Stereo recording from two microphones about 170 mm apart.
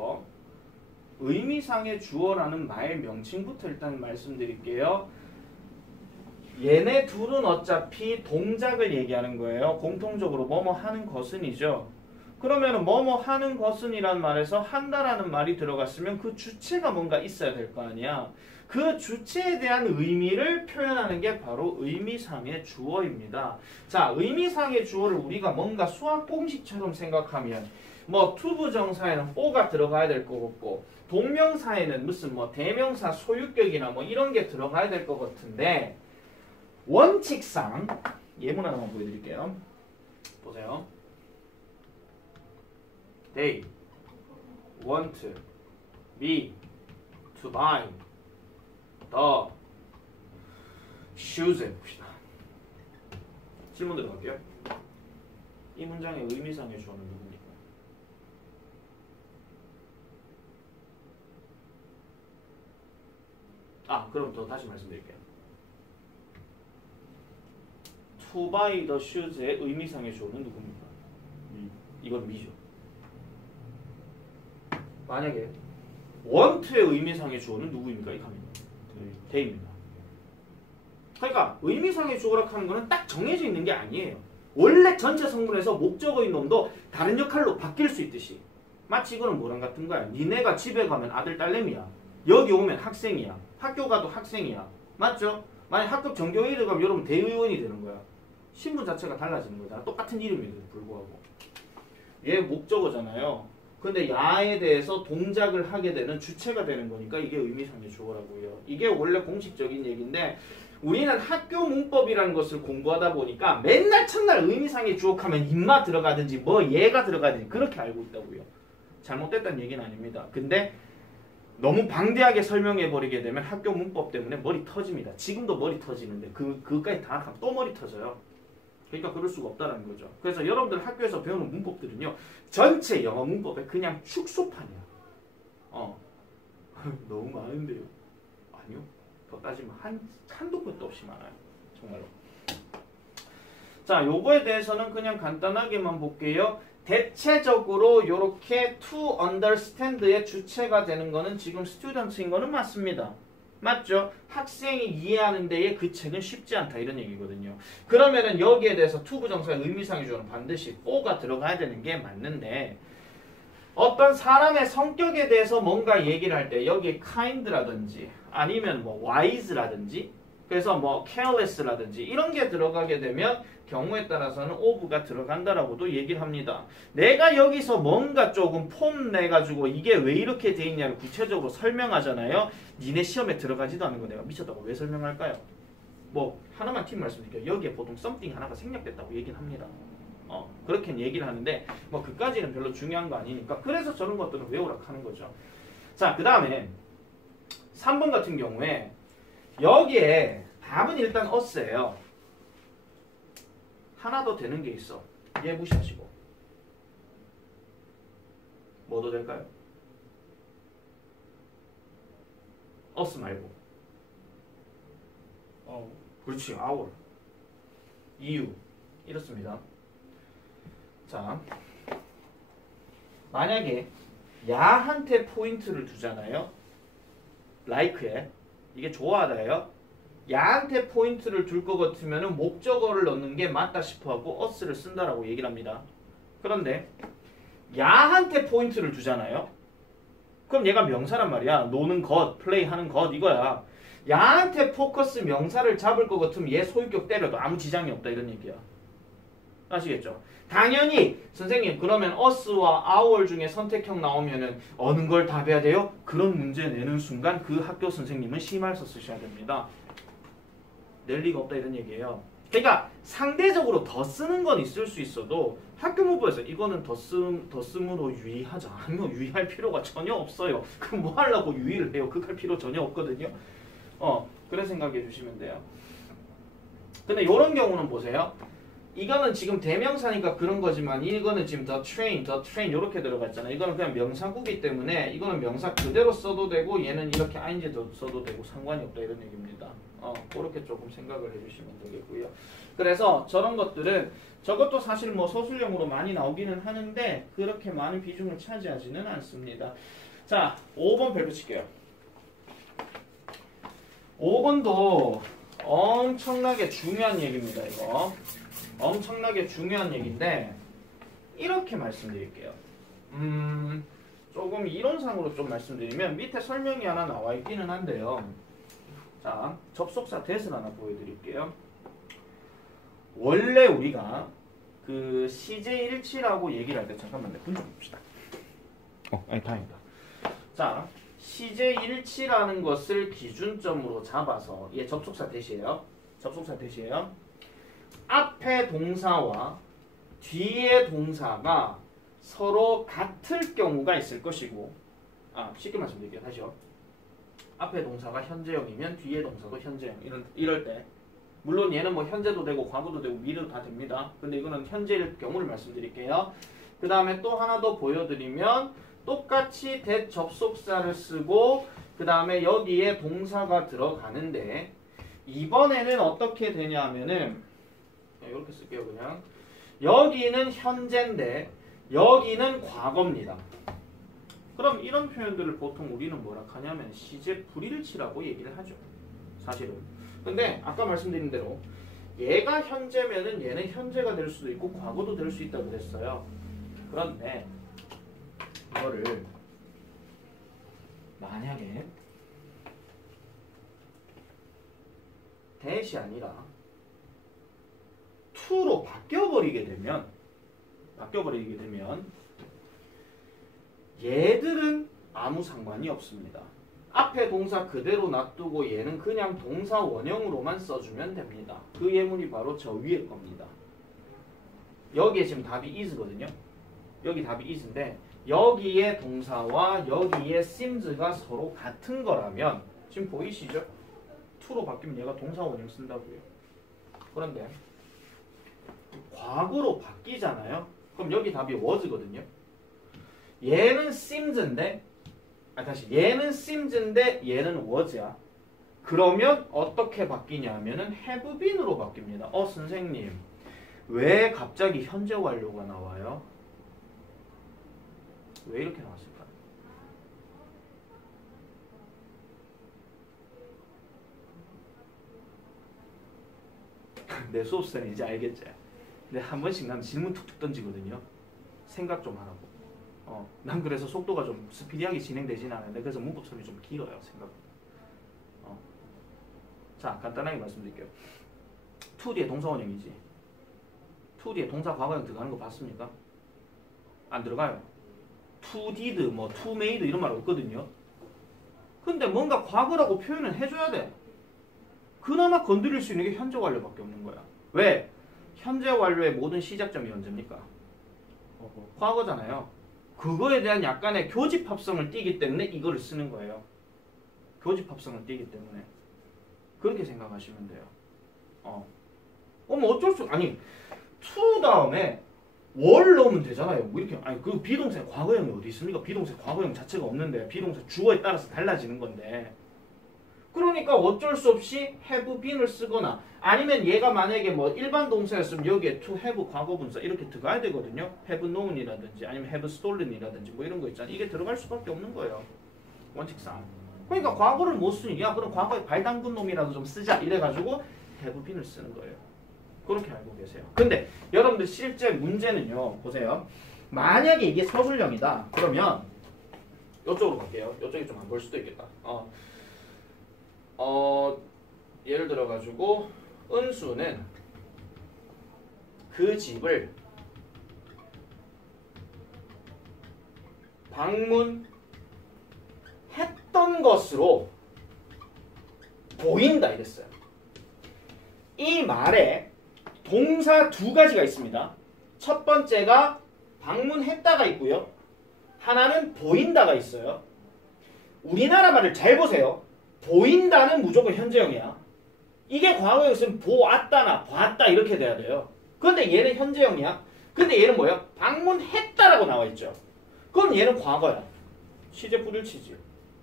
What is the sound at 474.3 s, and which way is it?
Speech, centre (ahead or behind).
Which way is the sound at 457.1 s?
5° left (ahead or behind).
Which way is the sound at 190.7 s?
Centre (ahead or behind).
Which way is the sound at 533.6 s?
Centre (ahead or behind).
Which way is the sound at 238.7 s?
Centre (ahead or behind).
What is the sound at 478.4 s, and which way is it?
Speech, centre (ahead or behind).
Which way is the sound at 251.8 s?
Centre (ahead or behind).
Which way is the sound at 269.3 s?
Centre (ahead or behind).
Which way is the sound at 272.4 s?
Centre (ahead or behind).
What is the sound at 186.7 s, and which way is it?
Speech, 5° right (ahead or behind).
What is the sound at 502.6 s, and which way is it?
A man's voice, centre (ahead or behind).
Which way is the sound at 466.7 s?
Centre (ahead or behind).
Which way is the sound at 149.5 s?
Centre (ahead or behind).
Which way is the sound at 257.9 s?
5° left (ahead or behind).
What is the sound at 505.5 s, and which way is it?
A man's voice, 5° right (ahead or behind).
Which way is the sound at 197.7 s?
10° left (ahead or behind).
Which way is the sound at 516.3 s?
Centre (ahead or behind).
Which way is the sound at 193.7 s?
10° left (ahead or behind).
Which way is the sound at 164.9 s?
Centre (ahead or behind).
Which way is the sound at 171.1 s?
5° left (ahead or behind).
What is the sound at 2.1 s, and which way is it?
Speech, 25° left (ahead or behind).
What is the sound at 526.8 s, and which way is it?
A man's voice, 5° left (ahead or behind).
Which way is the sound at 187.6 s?
Centre (ahead or behind).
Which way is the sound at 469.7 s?
Centre (ahead or behind).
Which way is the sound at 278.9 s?
Centre (ahead or behind).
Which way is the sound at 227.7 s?
Centre (ahead or behind).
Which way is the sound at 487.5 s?
5° left (ahead or behind).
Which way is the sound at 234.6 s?
Centre (ahead or behind).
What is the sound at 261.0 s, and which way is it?
A woman's voice, centre (ahead or behind).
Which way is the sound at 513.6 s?
5° right (ahead or behind).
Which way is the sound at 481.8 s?
Centre (ahead or behind).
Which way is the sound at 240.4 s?
Centre (ahead or behind).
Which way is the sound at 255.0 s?
Centre (ahead or behind).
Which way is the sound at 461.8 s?
5° left (ahead or behind).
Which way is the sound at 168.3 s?
5° right (ahead or behind).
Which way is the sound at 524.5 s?
5° left (ahead or behind).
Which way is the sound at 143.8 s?
15° left (ahead or behind).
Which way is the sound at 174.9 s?
Centre (ahead or behind).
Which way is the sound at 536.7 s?
30° left (ahead or behind).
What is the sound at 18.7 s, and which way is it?
A man's voice, centre (ahead or behind).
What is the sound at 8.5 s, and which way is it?
A man's voice, 5° right (ahead or behind).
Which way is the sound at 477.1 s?
5° left (ahead or behind).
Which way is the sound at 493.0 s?
Centre (ahead or behind).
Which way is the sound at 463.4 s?
Centre (ahead or behind).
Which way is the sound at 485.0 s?
5° left (ahead or behind).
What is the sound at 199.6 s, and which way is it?
A man's voice, centre (ahead or behind).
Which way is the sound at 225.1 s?
Centre (ahead or behind).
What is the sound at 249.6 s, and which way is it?
A man's voice, 5° left (ahead or behind).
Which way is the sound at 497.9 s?
Centre (ahead or behind).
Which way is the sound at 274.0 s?
10° left (ahead or behind).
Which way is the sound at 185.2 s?
Centre (ahead or behind).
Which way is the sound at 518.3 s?
Centre (ahead or behind).